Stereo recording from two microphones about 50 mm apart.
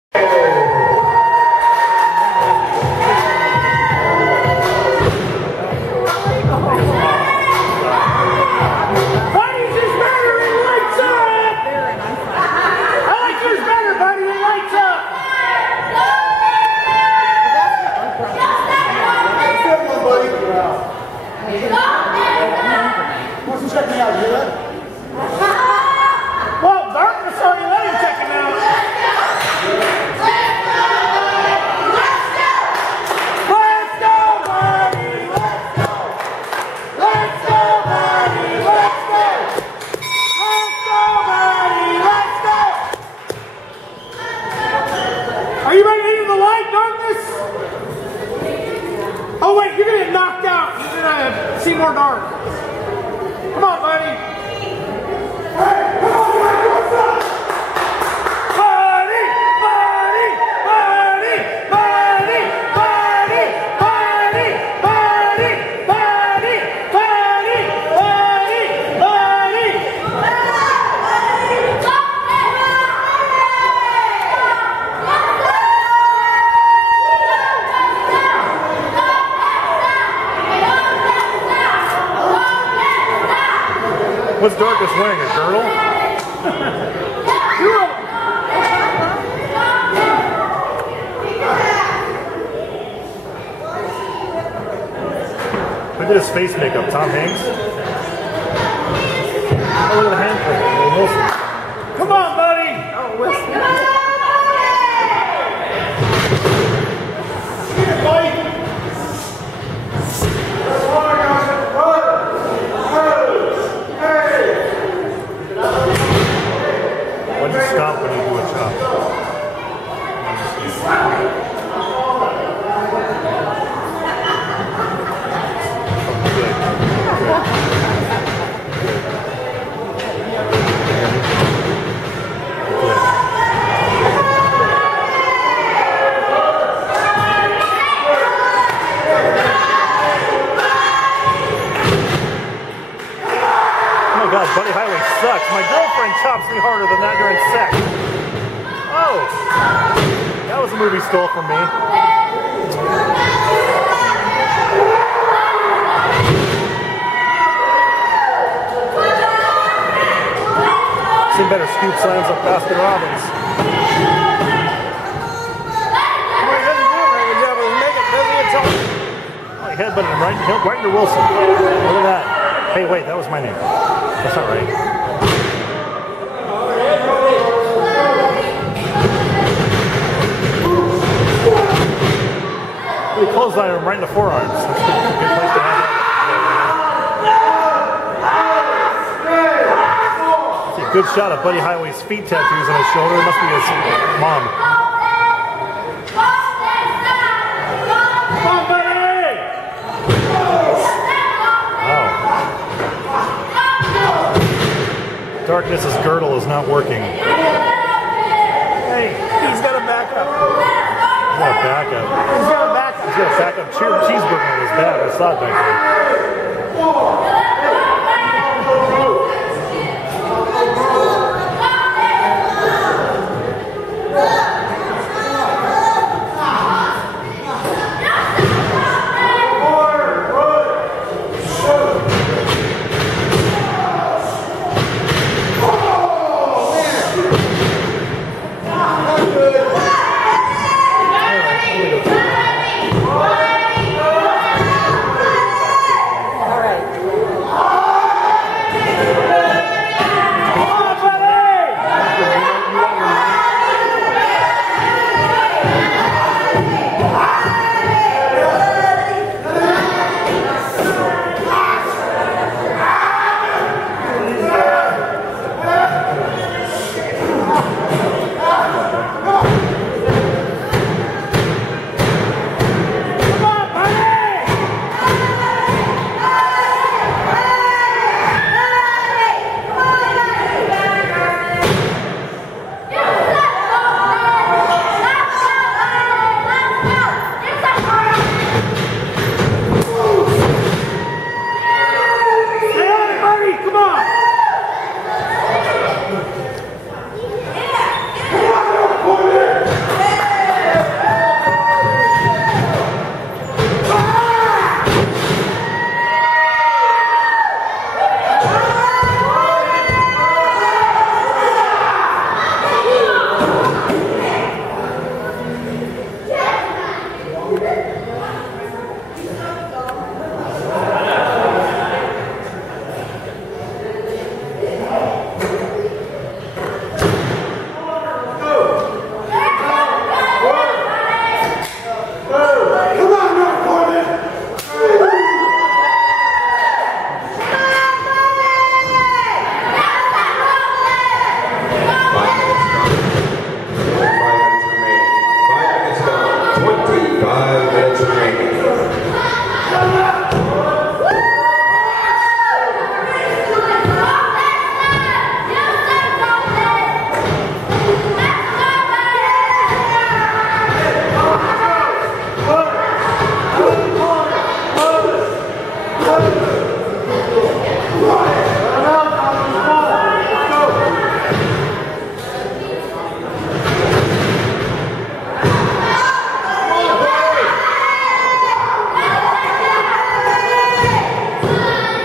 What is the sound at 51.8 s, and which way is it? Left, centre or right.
A man's voice, left.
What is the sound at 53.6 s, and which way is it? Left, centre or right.
A man's voice, left.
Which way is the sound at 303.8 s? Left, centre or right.
Centre.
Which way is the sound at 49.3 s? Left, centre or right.
Left.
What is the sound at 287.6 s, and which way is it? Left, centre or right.
Music, centre.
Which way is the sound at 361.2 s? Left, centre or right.
Centre.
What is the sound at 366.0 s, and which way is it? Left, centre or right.
Chant, centre.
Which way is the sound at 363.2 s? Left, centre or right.
Centre.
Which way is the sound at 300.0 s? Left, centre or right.
Centre.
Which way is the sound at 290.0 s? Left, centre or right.
Centre.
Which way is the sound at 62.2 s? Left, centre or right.
Left.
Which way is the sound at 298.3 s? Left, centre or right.
Centre.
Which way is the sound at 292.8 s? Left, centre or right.
Left.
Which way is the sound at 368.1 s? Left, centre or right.
Centre.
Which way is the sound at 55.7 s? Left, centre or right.
Centre.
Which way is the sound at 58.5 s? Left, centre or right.
Left.